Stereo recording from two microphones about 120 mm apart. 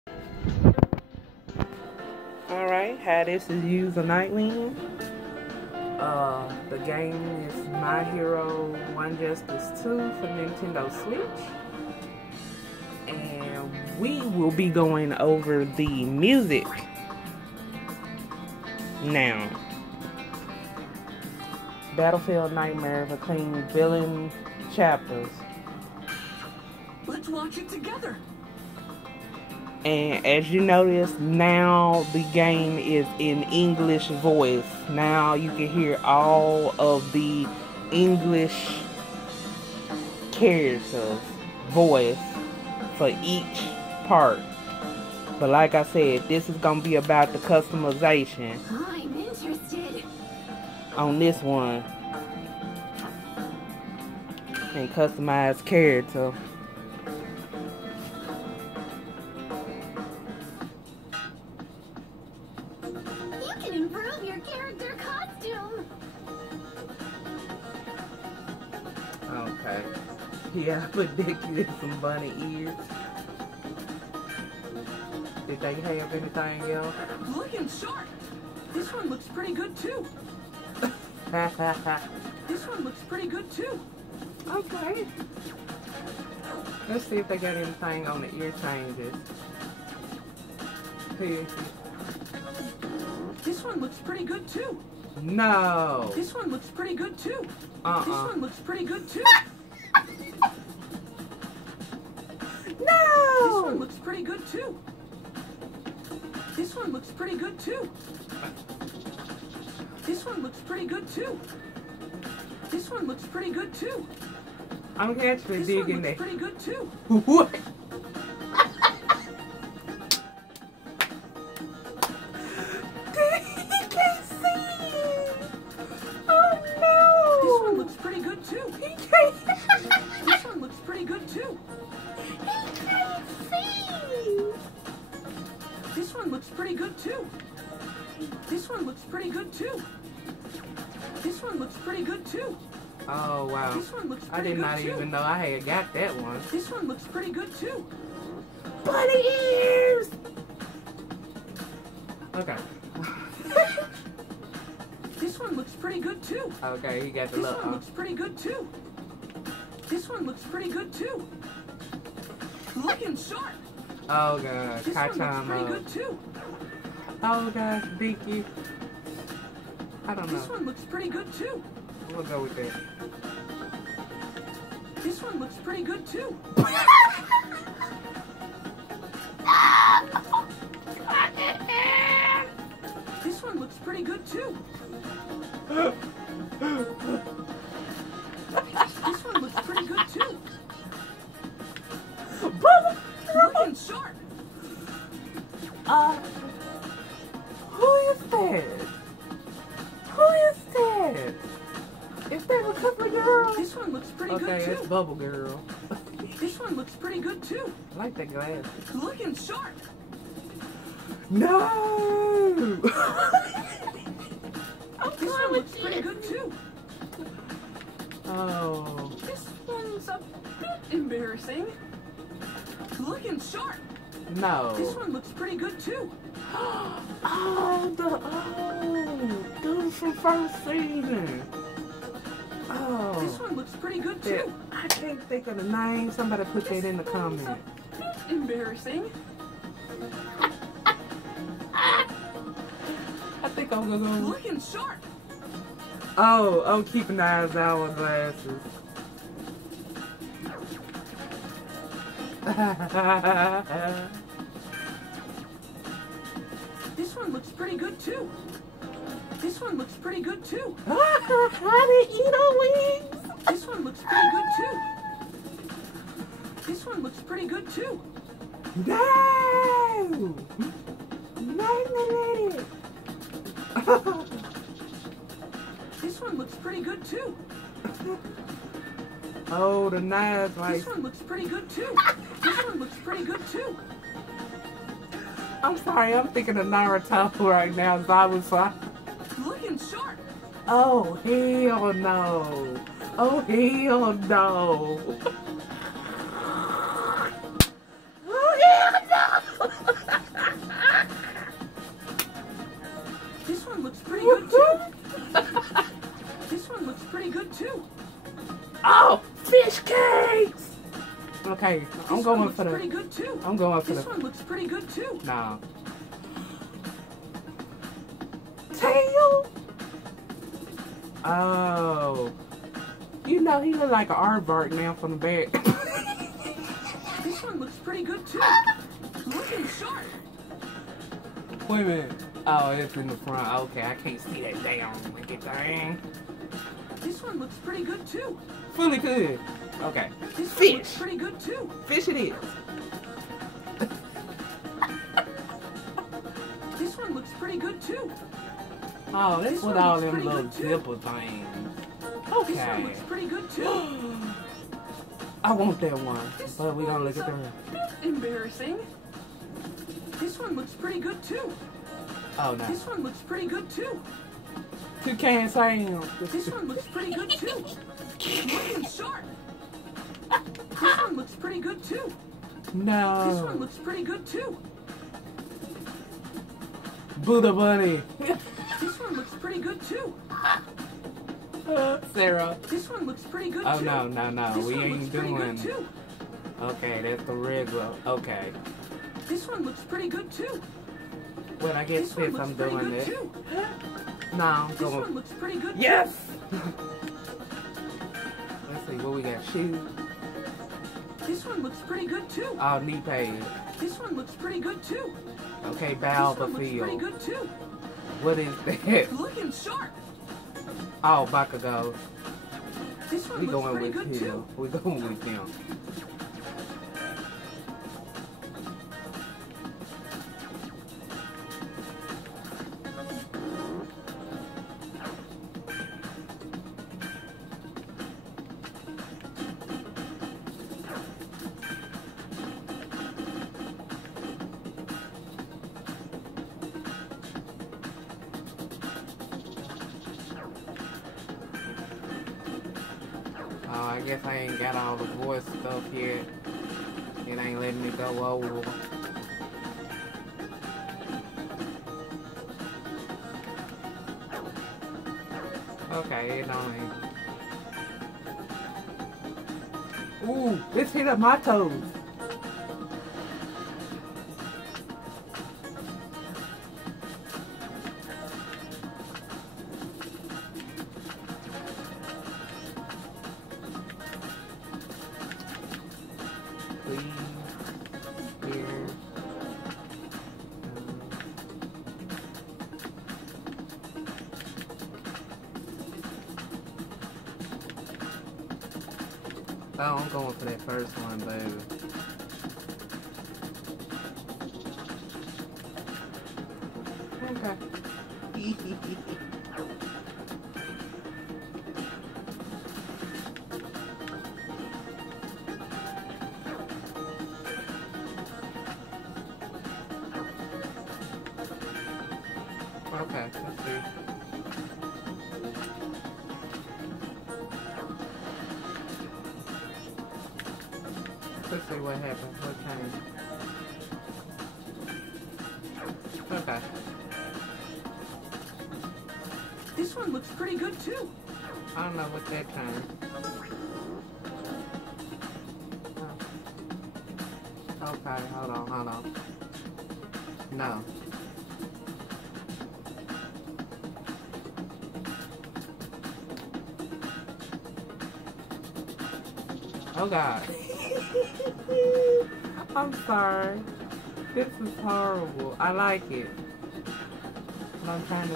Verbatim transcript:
Alright, how this is used a Nightwing. Uh, the game is My Hero One Justice two for Nintendo Switch. And we will be going over the music now. Battlefield Nightmare for clean villain chapters. Let's watch it together. And as you notice, now the game is in English voice. Now you can hear all of the English characters' voice for each part. But like I said, this is going to be about the customization. I'm interested. On this one. And customized character. Okay. Yeah, I put Dickie some bunny ears. Did they have anything else? Looking sharp. This one looks pretty good too. This one looks pretty good too. Okay. Let's see if they got anything on the ear changes. This one looks pretty good too. No. This one looks pretty good too. Uh-uh. This one looks pretty good too. No. This one looks pretty good too. This one looks pretty good too. This one looks pretty good too. This one looks pretty good too. I'm actually digging that. This one looks pretty good too. What? This one looks pretty good too. This one looks pretty good too. This one looks pretty good too. Oh wow. This one looks pretty I did not good even too. know I had got that one. This one looks pretty good too. Bunny ears! Okay. This one looks pretty good too. Okay, he got the look. This one looks pretty good too. This one looks pretty good too. Looking sharp. Oh god, this one looks pretty good too. Oh gosh, Dinky. I don't know. This one looks pretty good too. We'll go with that. This one looks pretty good too. This one looks pretty good too. This one looks pretty good too. Looking sharp. Uh, who is that? Who is that? Is that a couple girl? This one looks pretty okay, good too. Okay, it's Bubble Girl. This one looks pretty good too. I like that glass. Looking sharp. No. This one looks pretty good too. Oh. This one's a bit embarrassing. Looking sharp. No. This one looks pretty good too. Oh, the oh, dude from first season. Oh. This one looks pretty good too. Yeah, I can't think of the name. Somebody put this that in the comments. A bit embarrassing. I think I'm gonna go. Looking sharp. Oh, I'm keeping the eyes out with glasses. This one looks pretty good too. This one looks pretty good too. How did eat our wings? This one looks pretty good too. This one looks pretty good too. No! No, This one looks pretty good too. Oh, the knives like. This one looks pretty good too. This one looks pretty good too. I'm sorry, I'm thinking of Naruto right now. Zabuza. Looking sharp. Oh hell no! Oh hell no! This one looks pretty good too. This one looks pretty good too. Oh, fish cakes. Okay, this I'm going for the. Pretty good too. I'm going for this the. This one looks pretty good too. Nah. Tail. Oh. You know he look like an aardvark now from the back. This one looks pretty good too. Looking sharp. Wait a minute. Oh, it's in the front. Okay, I can't see that damn wicked thing. This one looks pretty good too. Fully good. Okay. This fish. One looks pretty good too. Fish it is. This one looks pretty good too. Oh, that's what all them little zipper things. Okay. This one looks pretty good too. I want that one, this but we gonna look at the embarrassing. This one looks pretty good too. Oh no. This one looks pretty good too. Two can Sam. This one looks pretty good too. Looking sharp. This one looks pretty good too. No. This one looks pretty good too. Buddha bunny. This one looks pretty good too. Uh, Sarah. This one looks pretty good oh, too. Oh no, no, no. This we ain't doing. Okay, that's the regular. Okay. This one looks pretty good too. When I get this, this I'm doing it. Too. No, I'm this going. One looks pretty good. Yes. Let's see what we got. Shoes. This one looks pretty good too. Oh, knee pads. This one looks pretty good too. Okay, bow the field. This one looks pretty good too. What is that? Looking sharp. Oh, Bakugo. This one we looks going pretty with good him. Too. We going with him. Oh, I guess I ain't got all the voice stuff yet. It ain't letting me go over. Okay, it only. Ooh, it's hit up my toes. Please, here. Oh, I'm going for that first one, baby. Okay. Okay, let's see. Let's see what happens. What kind of... Okay. This one looks pretty good too. I don't know what that kind of... Oh. Okay, hold on, hold on. No. Oh God. I'm sorry. This is horrible. I like it. But I'm trying to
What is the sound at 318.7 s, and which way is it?
Music, 25° left (ahead or behind).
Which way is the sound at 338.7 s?
35° left (ahead or behind).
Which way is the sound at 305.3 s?
35° left (ahead or behind).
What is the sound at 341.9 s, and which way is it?
Speech, 30° left (ahead or behind).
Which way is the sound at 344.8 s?
35° left (ahead or behind).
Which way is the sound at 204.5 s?
40° left (ahead or behind).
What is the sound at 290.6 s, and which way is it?
A woman's voice, 30° left (ahead or behind).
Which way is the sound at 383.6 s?
45° left (ahead or behind).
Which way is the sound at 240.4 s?
35° left (ahead or behind).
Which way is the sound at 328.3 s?
40° left (ahead or behind).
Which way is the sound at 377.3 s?
45° left (ahead or behind).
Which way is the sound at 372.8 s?
45° left (ahead or behind).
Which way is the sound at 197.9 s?
35° left (ahead or behind).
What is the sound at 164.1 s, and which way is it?
Speech, 30° left (ahead or behind).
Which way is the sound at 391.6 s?
50° left (ahead or behind).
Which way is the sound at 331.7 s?
45° left (ahead or behind).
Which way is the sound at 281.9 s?
30° left (ahead or behind).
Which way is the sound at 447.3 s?
40° left (ahead or behind).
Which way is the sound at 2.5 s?
Centre (ahead or behind).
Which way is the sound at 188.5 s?
35° left (ahead or behind).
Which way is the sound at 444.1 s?
40° left (ahead or behind).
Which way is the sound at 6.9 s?
20° left (ahead or behind).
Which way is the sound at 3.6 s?
15° left (ahead or behind).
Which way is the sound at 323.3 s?
30° left (ahead or behind).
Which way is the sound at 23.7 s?
35° left (ahead or behind).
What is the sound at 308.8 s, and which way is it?
Speech, 35° left (ahead or behind).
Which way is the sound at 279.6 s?
30° left (ahead or behind).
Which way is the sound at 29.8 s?
Centre (ahead or behind).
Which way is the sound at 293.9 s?
30° left (ahead or behind).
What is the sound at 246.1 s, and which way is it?
Speech, 30° left (ahead or behind).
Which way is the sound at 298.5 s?
25° left (ahead or behind).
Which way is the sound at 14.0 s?
15° left (ahead or behind).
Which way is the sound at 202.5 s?
40° left (ahead or behind).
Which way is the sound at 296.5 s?
35° left (ahead or behind).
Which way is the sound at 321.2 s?
30° left (ahead or behind).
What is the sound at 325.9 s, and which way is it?
Music, 30° left (ahead or behind).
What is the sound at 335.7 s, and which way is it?
Speech, 35° left (ahead or behind).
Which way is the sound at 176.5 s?
30° left (ahead or behind).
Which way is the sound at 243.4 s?
45° left (ahead or behind).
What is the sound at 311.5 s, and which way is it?
Speech, 40° left (ahead or behind).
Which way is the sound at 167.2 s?
30° left (ahead or behind).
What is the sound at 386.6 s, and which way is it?
Speech, 45° left (ahead or behind).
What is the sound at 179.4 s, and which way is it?
Music, 30° left (ahead or behind).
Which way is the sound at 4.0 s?
25° left (ahead or behind).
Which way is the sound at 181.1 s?
40° left (ahead or behind).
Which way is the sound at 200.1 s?
20° left (ahead or behind).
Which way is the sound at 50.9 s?
15° left (ahead or behind).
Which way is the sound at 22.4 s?
45° left (ahead or behind).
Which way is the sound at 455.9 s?
35° left (ahead or behind).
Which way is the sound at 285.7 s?
30° left (ahead or behind).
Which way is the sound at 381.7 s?
45° left (ahead or behind).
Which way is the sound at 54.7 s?
15° left (ahead or behind).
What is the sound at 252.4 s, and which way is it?
Speech, 30° left (ahead or behind).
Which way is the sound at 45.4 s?
10° left (ahead or behind).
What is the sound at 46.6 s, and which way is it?
Speech, 10° left (ahead or behind).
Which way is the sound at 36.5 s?
5° left (ahead or behind).